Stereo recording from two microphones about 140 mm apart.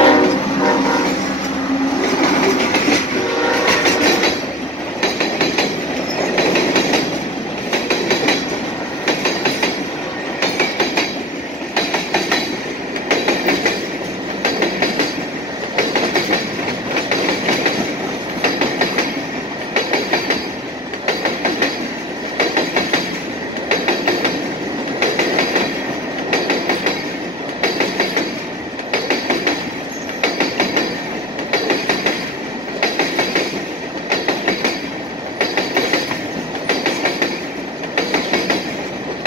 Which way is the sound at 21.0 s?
50° right (ahead or behind).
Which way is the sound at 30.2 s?
60° right (ahead or behind).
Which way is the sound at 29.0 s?
60° right (ahead or behind).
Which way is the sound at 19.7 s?
65° right (ahead or behind).